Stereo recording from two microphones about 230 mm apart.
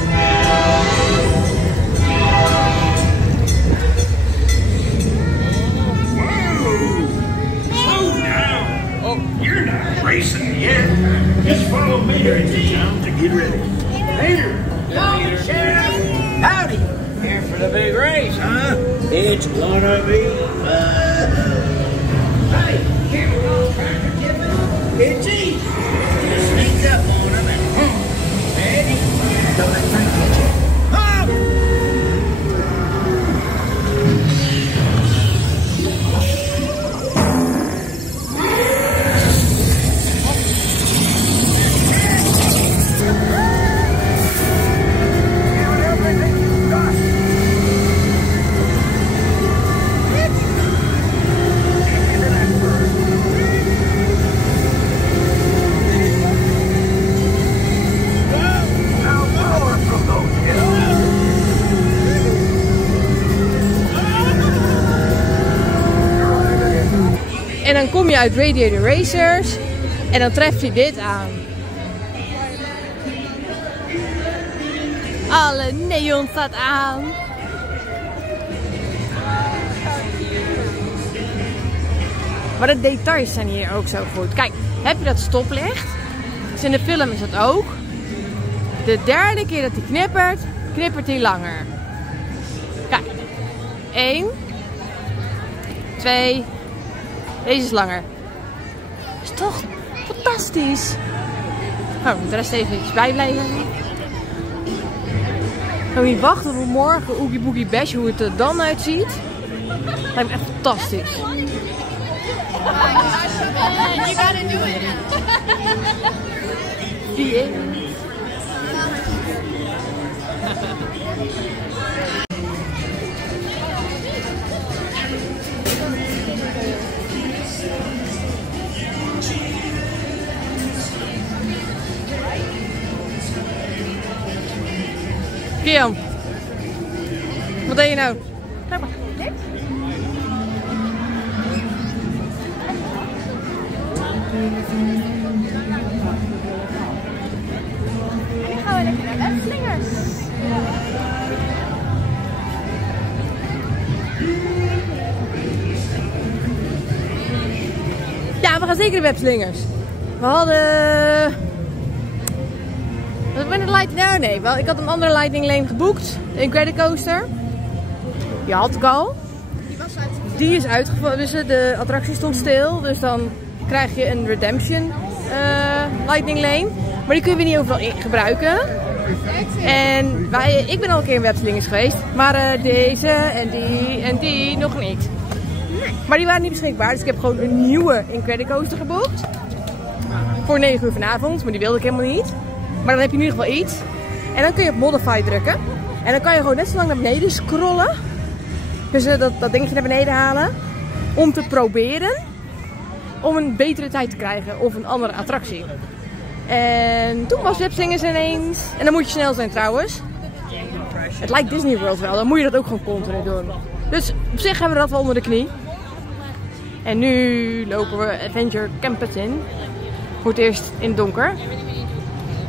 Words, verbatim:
Racing yet. Just follow me here into town to get ready. Peter! Howdy, Sheriff! Howdy! Here for the big race, huh? It's gonna be fun. Hey, here we go, Cracker Tippin'. It's easy. Just sneak up on him and hum. Ready? Don't let Frank get you. Hum! En dan kom je uit Radiator Racers en dan tref je dit aan. Alle neon staat aan. Maar de details zijn hier ook zo goed. Kijk, heb je dat stoplicht? Dus in de film is dat ook. De derde keer dat hij knippert, knippert hij langer. Kijk. één. twee. Deze is langer. Is toch fantastisch. Nou, we moeten de rest even iets bijblijven. Ik kan niet wachten tot morgen Oogie Boogie Bash, hoe het er dan uitziet. Dat lijkt me echt fantastisch. You gotta do it. Die Kian, wat deed je nou? Kijk maar. En nu gaan we lekker naar webslingers. Ja, we gaan zeker de webslingers. We hadden... Ik ben een light... Nou, nee, wel, ik had een andere Lightning Lane geboekt. Een Incredicoaster. Die had ik al. Die was uitgevallen. Die is uitgevallen. Dus de attractie stond stil. Dus dan krijg je een Redemption uh, Lightning Lane. Maar die kun je weer niet overal in gebruiken. En wij, ik ben al een keer in webslingers geweest. Maar uh, deze en die en die nog niet. Maar die waren niet beschikbaar. Dus ik heb gewoon een nieuwe Incredicoaster geboekt. Voor negen uur vanavond. Maar die wilde ik helemaal niet. Maar dan heb je in ieder geval iets. En dan kun je op Modify drukken. En dan kan je gewoon net zo lang naar beneden scrollen. Dus uh, dat, dat dingetje naar beneden halen. Om te proberen. Om een betere tijd te krijgen. Of een andere attractie. En toen was Webslingers ineens. En dan moet je snel zijn trouwens. Het lijkt Disney World wel. Dan moet je dat ook gewoon continu doen. Dus op zich hebben we dat wel onder de knie. En nu lopen we Adventure Campus in. Voor het eerst in het donker.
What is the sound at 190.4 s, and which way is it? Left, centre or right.
Speech, centre.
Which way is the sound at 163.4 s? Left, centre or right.
Centre.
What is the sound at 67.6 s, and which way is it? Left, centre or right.
A woman's voice, centre.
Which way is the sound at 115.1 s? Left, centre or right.
Left.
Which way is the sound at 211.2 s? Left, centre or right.
Centre.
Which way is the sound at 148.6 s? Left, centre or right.
Centre.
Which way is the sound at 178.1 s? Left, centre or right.
Centre.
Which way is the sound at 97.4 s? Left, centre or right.
Centre.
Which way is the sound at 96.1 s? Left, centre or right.
Centre.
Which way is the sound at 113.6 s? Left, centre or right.
Left.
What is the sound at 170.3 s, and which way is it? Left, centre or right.
Speech, centre.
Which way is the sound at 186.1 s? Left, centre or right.
Centre.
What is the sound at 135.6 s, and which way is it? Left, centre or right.
Speech, centre.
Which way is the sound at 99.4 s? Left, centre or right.
Centre.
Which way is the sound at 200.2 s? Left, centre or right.
Centre.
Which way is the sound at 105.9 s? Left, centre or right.
Centre.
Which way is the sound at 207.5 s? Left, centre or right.
Centre.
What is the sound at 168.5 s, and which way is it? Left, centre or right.
Speech, centre.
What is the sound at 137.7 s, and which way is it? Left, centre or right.
Speech, centre.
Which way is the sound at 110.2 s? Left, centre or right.
Centre.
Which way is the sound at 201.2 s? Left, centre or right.
Centre.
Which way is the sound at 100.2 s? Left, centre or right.
Centre.